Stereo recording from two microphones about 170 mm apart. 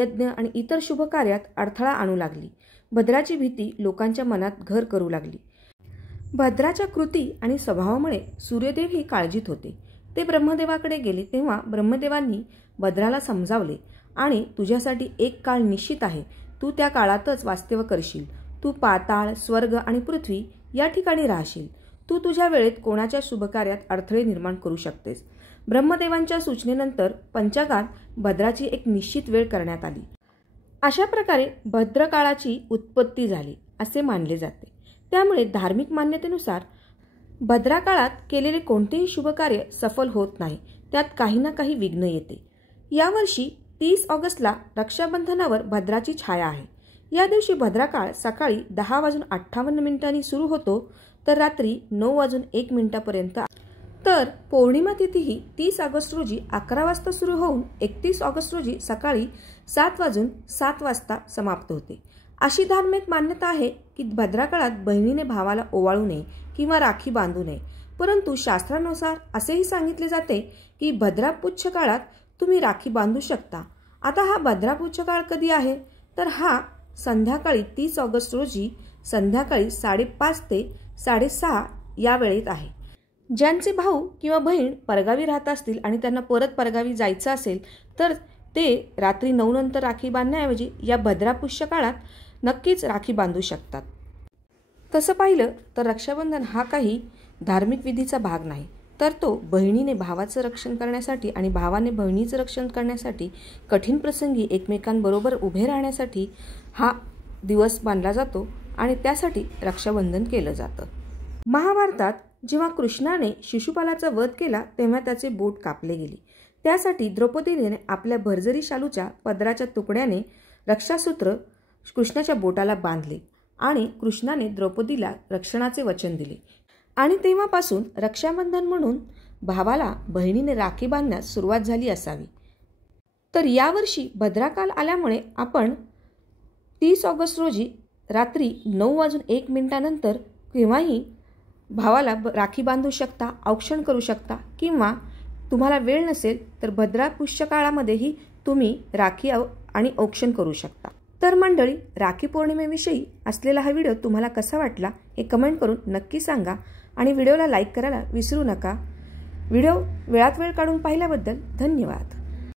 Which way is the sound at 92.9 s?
5° left (ahead or behind).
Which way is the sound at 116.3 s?
15° left (ahead or behind).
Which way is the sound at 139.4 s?
5° right (ahead or behind).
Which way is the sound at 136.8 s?
Centre (ahead or behind).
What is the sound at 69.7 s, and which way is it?
A woman's voice, 20° left (ahead or behind).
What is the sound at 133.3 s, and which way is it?
A woman's voice, centre (ahead or behind).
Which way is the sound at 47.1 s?
15° left (ahead or behind).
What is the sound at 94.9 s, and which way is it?
A woman's voice, 5° left (ahead or behind).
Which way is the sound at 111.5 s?
15° left (ahead or behind).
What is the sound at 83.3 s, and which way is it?
A woman's voice, 5° left (ahead or behind).